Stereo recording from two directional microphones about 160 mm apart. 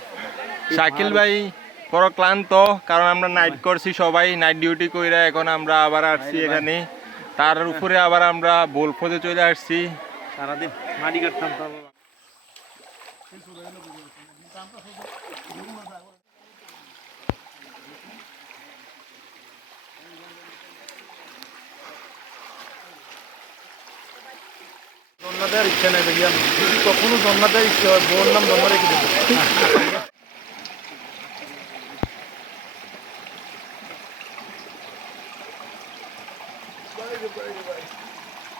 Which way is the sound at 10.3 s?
20° left (ahead or behind).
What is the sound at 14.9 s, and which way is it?
Rowboat, 10° left (ahead or behind).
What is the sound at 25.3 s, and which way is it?
Speech, 55° left (ahead or behind).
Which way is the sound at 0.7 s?
Centre (ahead or behind).